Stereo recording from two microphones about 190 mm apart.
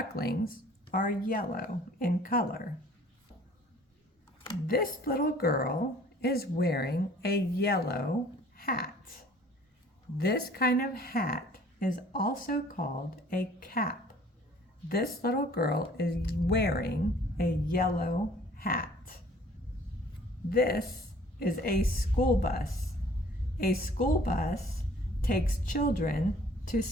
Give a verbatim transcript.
ducklings are yellow in color. This little girl is wearing a yellow hat. This kind of hat is also called a cap. This little girl is wearing a yellow hat. This is a school bus. A school bus takes children to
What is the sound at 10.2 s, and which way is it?
Speech, 55° left (ahead or behind).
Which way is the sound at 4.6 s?
50° left (ahead or behind).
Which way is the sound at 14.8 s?
55° left (ahead or behind).